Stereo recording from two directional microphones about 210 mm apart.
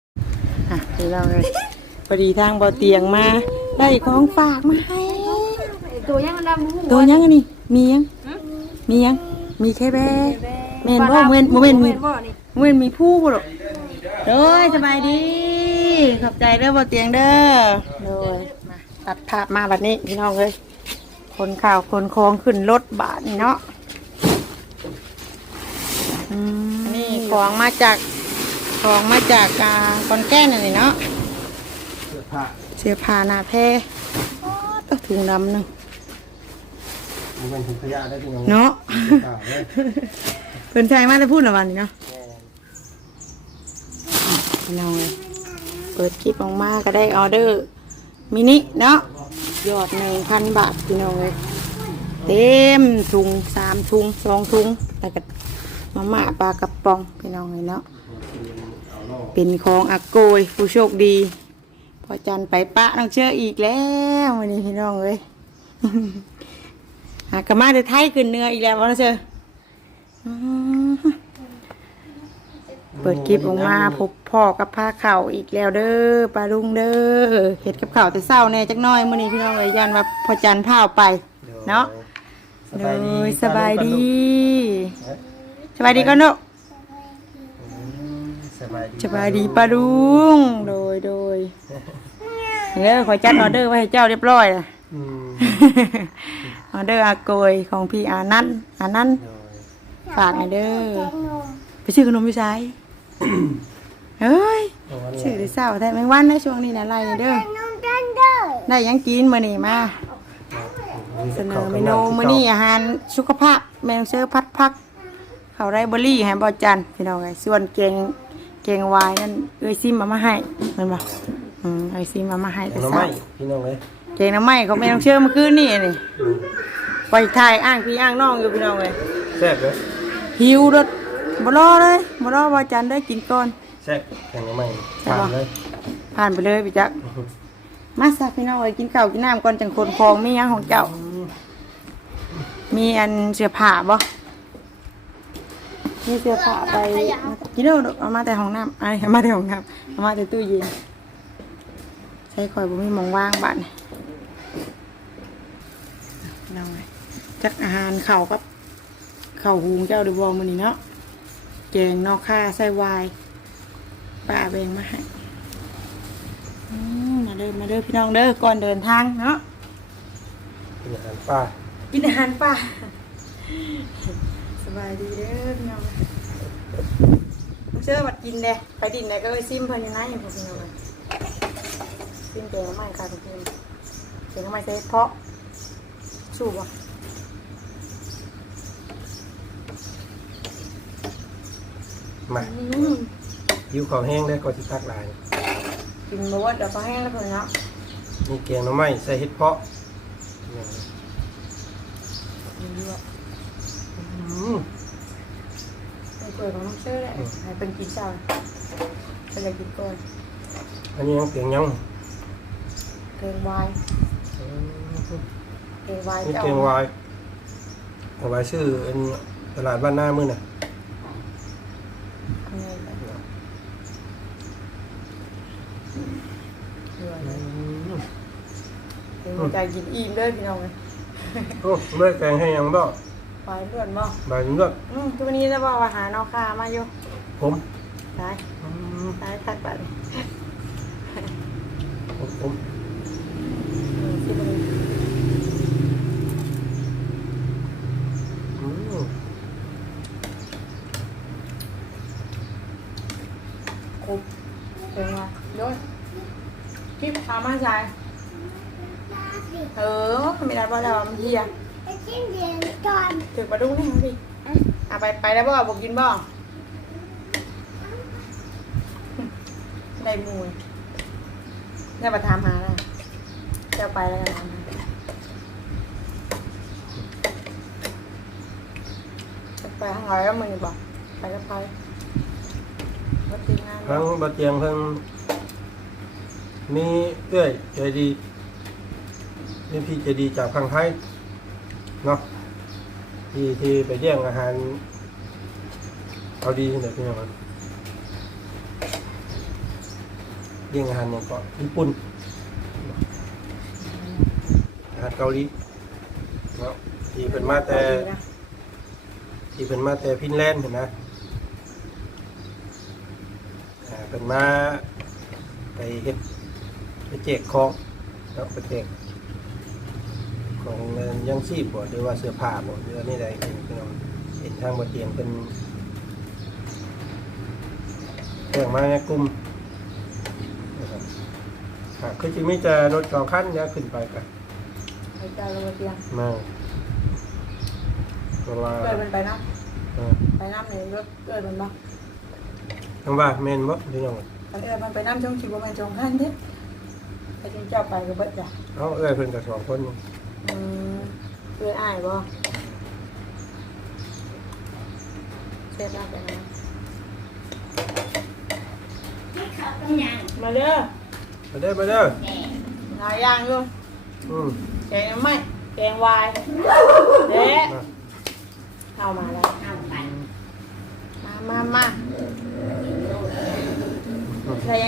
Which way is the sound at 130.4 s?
20° right (ahead or behind).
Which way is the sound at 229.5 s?
20° left (ahead or behind).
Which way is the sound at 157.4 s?
50° left (ahead or behind).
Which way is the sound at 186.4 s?
15° left (ahead or behind).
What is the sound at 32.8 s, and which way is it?
Speech, 35° right (ahead or behind).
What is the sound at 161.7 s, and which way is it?
A woman's voice, 45° left (ahead or behind).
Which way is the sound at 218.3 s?
Centre (ahead or behind).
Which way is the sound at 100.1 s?
20° right (ahead or behind).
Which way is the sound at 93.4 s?
10° left (ahead or behind).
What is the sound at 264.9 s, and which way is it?
Speech, 20° left (ahead or behind).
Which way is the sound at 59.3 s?
35° right (ahead or behind).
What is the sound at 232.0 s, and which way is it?
Speech, 10° right (ahead or behind).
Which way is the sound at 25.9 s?
Centre (ahead or behind).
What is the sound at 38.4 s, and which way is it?
Speech, 40° right (ahead or behind).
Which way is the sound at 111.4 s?
10° right (ahead or behind).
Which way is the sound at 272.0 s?
15° left (ahead or behind).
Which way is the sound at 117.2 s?
15° right (ahead or behind).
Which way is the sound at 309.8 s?
Centre (ahead or behind).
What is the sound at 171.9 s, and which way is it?
A woman's voice, 10° left (ahead or behind).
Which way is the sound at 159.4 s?
40° left (ahead or behind).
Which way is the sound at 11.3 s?
20° left (ahead or behind).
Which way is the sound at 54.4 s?
20° right (ahead or behind).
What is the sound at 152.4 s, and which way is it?
A woman's voice, 20° left (ahead or behind).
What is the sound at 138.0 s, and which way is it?
A woman's voice, 15° right (ahead or behind).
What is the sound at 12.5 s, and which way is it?
A woman's voice, 5° left (ahead or behind).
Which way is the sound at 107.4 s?
Centre (ahead or behind).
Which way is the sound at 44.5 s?
30° right (ahead or behind).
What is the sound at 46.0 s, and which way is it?
Speech, 20° right (ahead or behind).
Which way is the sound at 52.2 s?
30° right (ahead or behind).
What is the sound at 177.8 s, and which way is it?
A woman's voice, 15° left (ahead or behind).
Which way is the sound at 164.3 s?
45° left (ahead or behind).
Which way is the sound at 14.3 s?
40° left (ahead or behind).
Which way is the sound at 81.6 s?
5° right (ahead or behind).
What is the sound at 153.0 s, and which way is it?
A woman's voice, 5° left (ahead or behind).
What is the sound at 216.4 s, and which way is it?
A man's voice, 5° right (ahead or behind).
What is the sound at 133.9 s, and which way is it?
A woman's voice, centre (ahead or behind).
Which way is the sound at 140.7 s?
10° right (ahead or behind).